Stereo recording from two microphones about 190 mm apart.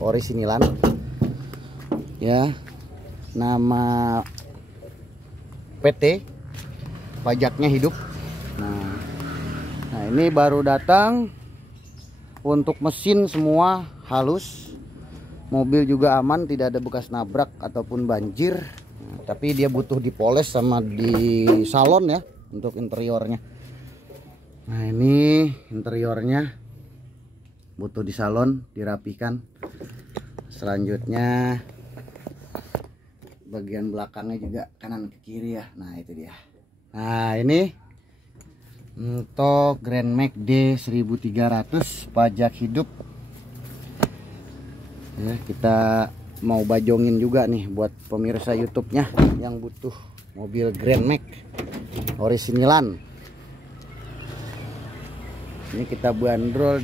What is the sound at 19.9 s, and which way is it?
Speech, 20° right (ahead or behind).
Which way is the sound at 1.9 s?
25° right (ahead or behind).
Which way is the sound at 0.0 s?
20° right (ahead or behind).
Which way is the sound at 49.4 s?
20° right (ahead or behind).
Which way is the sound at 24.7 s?
10° right (ahead or behind).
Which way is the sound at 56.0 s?
10° right (ahead or behind).